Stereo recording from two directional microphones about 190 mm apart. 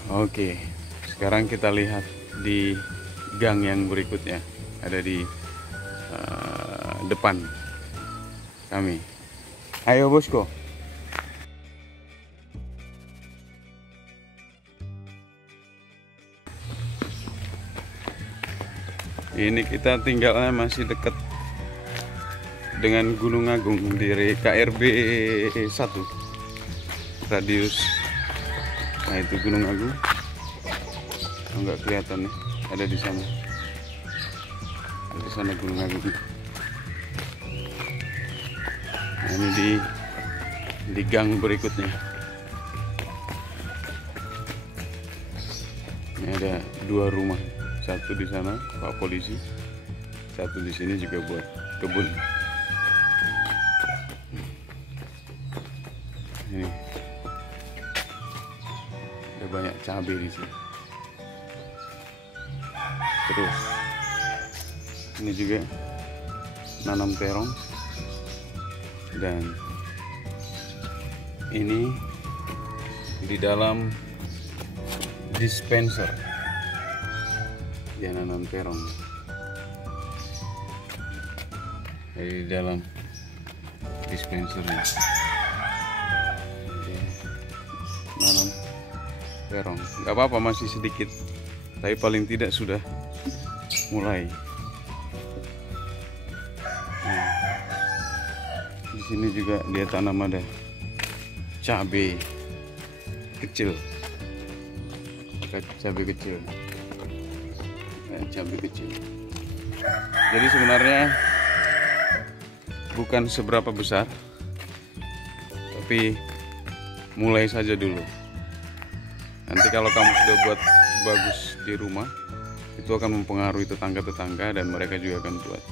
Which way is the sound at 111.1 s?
65° right (ahead or behind).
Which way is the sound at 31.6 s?
15° left (ahead or behind).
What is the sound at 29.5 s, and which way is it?
Speech, 15° left (ahead or behind).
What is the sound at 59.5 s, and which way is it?
Music, 15° left (ahead or behind).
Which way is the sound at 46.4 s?
10° left (ahead or behind).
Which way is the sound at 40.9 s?
Centre (ahead or behind).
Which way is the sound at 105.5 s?
20° left (ahead or behind).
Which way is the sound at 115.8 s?
5° left (ahead or behind).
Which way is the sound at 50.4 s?
5° left (ahead or behind).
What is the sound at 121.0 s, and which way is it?
Speech, centre (ahead or behind).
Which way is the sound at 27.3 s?
5° left (ahead or behind).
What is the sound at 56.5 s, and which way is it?
Music, 5° right (ahead or behind).